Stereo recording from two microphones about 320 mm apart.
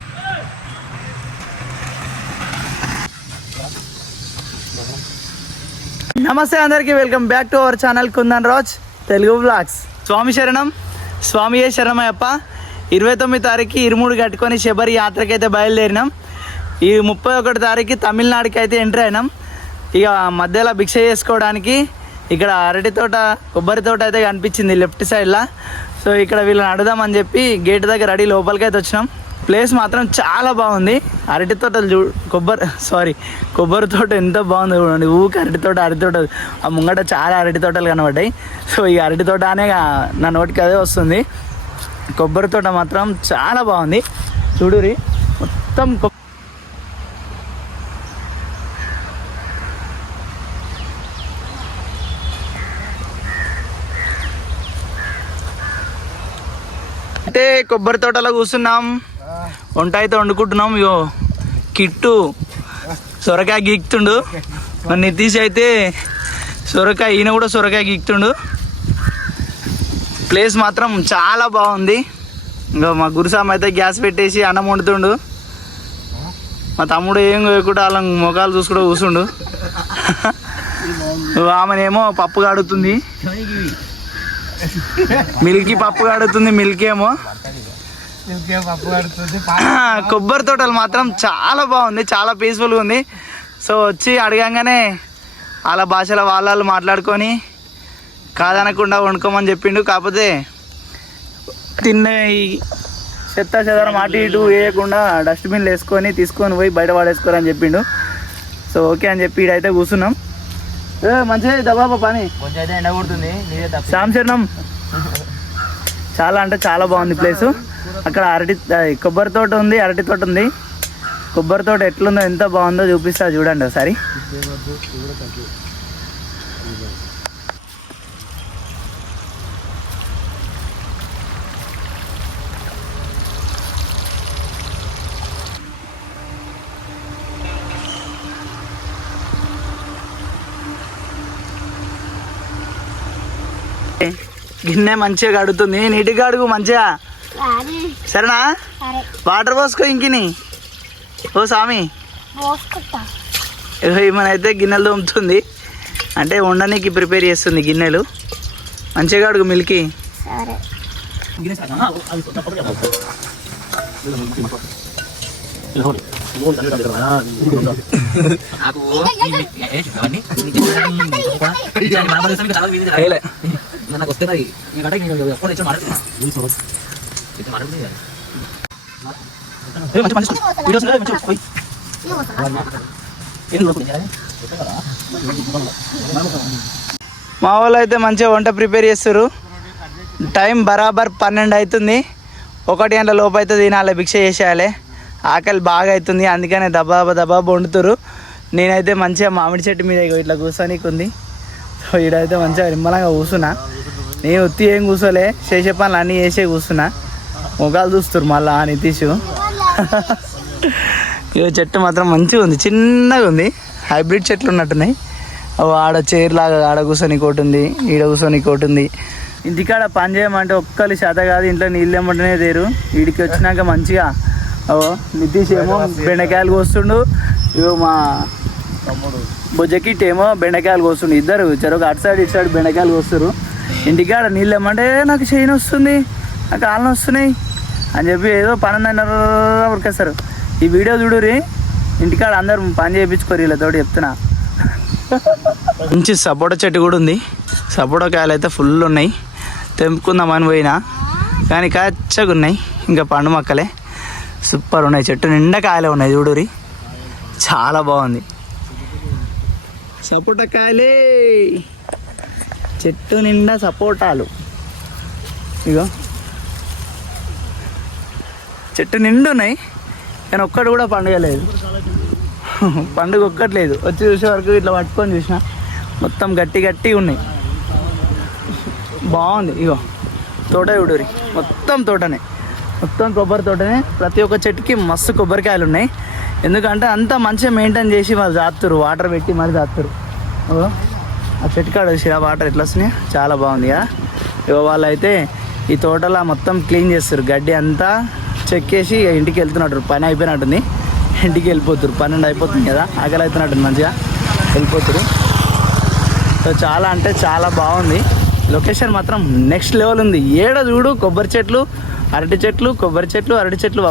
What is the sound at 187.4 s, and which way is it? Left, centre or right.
A man's voice, centre.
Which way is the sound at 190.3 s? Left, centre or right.
Centre.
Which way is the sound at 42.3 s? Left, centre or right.
Centre.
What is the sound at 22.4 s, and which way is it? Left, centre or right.
Speech, centre.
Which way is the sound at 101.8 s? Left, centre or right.
Centre.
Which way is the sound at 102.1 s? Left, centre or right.
Right.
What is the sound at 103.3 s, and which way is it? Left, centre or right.
Speech, centre.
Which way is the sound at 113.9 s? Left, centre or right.
Centre.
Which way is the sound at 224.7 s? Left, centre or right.
Centre.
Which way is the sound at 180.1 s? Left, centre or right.
Centre.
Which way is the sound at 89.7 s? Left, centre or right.
Centre.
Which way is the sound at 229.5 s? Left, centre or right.
Centre.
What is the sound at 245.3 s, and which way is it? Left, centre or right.
Speech, centre.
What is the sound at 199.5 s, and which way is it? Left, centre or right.
A man's voice, right.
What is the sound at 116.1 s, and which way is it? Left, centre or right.
Speech, centre.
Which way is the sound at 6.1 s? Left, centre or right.
Centre.